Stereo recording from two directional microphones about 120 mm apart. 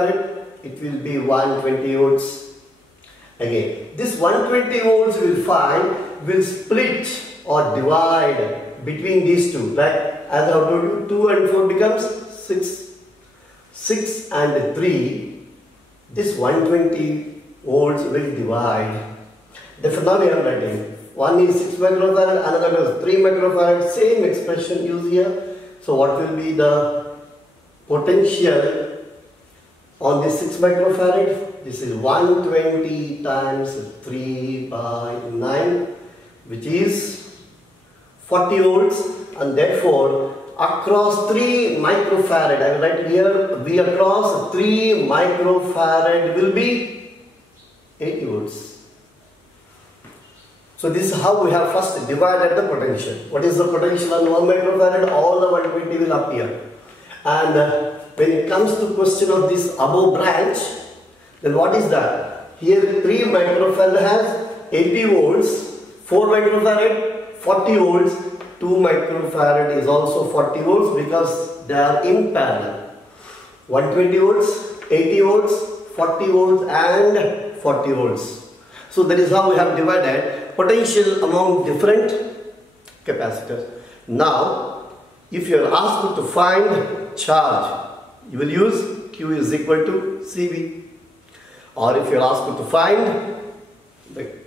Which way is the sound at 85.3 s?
5° right (ahead or behind).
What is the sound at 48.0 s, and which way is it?
A man's voice, 10° left (ahead or behind).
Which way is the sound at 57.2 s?
10° left (ahead or behind).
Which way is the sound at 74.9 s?
10° left (ahead or behind).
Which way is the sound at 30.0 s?
10° left (ahead or behind).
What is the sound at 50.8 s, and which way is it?
A man's voice, 15° left (ahead or behind).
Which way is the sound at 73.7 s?
15° left (ahead or behind).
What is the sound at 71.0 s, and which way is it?
A man's voice, 10° left (ahead or behind).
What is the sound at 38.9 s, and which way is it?
A man's voice, 10° left (ahead or behind).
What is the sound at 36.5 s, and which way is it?
A man's voice, 10° left (ahead or behind).